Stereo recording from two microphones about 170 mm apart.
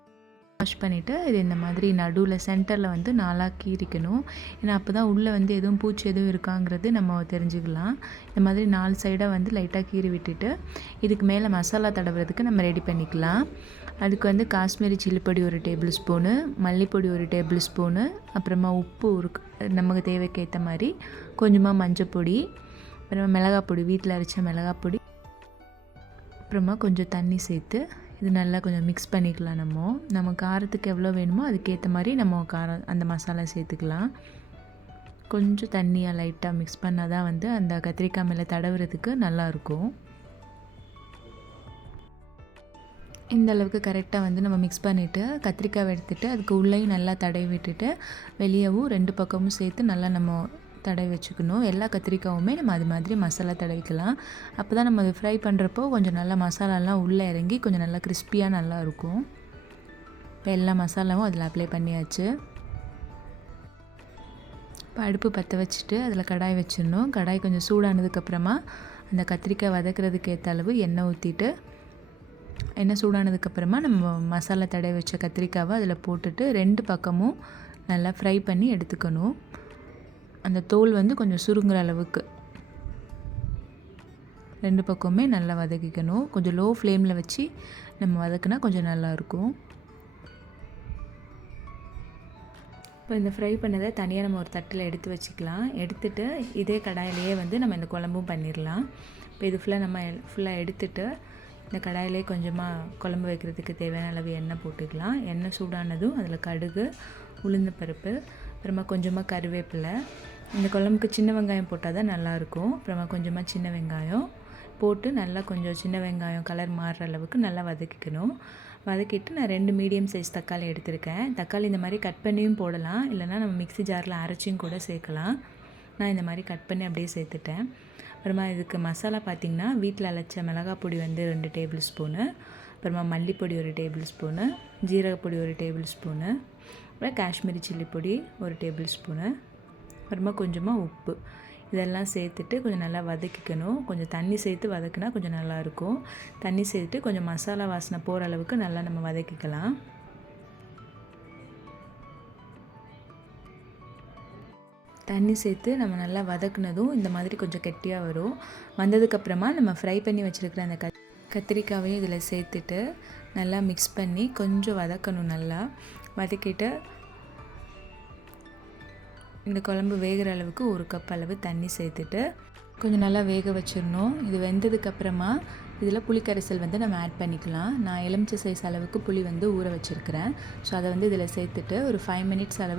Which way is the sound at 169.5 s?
15° right (ahead or behind).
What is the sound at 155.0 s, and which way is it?
A woman's voice, 20° right (ahead or behind).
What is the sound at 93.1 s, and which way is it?
A woman's voice, 20° right (ahead or behind).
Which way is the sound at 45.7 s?
25° right (ahead or behind).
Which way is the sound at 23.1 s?
20° right (ahead or behind).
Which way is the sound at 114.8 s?
15° right (ahead or behind).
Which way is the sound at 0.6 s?
20° right (ahead or behind).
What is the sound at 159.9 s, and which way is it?
A woman's voice, 20° right (ahead or behind).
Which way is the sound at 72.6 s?
20° right (ahead or behind).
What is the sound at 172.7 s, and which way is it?
A woman's voice, 30° right (ahead or behind).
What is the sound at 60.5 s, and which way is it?
A woman's voice, 25° right (ahead or behind).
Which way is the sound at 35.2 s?
20° right (ahead or behind).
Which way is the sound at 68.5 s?
25° right (ahead or behind).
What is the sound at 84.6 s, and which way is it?
A woman's voice, 20° right (ahead or behind).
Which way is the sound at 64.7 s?
25° right (ahead or behind).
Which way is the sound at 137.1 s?
15° right (ahead or behind).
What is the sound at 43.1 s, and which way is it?
A woman's voice, 25° right (ahead or behind).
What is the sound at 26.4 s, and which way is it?
A woman's voice, 20° right (ahead or behind).